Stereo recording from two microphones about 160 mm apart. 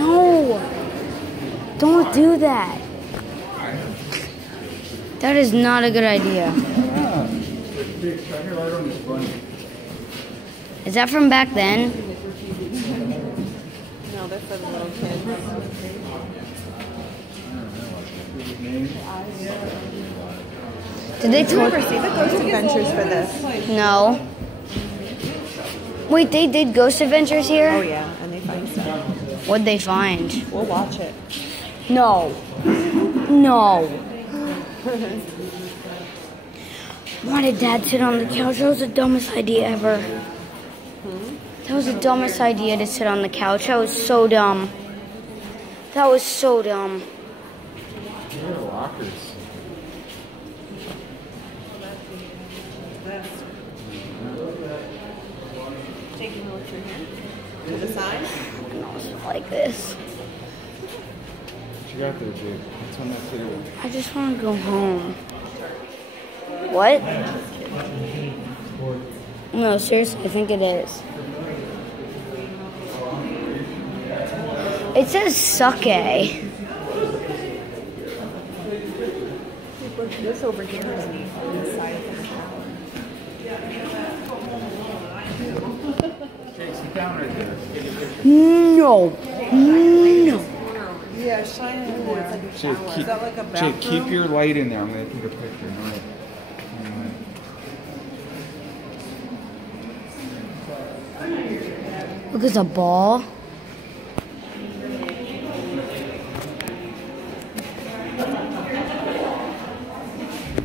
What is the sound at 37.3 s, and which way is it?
A woman's voice, 15° left (ahead or behind).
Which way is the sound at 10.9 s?
10° left (ahead or behind).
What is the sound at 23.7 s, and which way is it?
A woman's voice, centre (ahead or behind).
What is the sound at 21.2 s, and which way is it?
A woman's voice, 5° left (ahead or behind).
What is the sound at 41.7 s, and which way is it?
A woman's voice, 5° right (ahead or behind).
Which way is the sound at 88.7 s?
15° right (ahead or behind).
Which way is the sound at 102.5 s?
15° right (ahead or behind).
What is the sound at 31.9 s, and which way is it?
Speech, 20° left (ahead or behind).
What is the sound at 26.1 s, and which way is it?
A woman's voice, 10° left (ahead or behind).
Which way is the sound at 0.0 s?
30° left (ahead or behind).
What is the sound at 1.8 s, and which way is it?
Speech, 15° left (ahead or behind).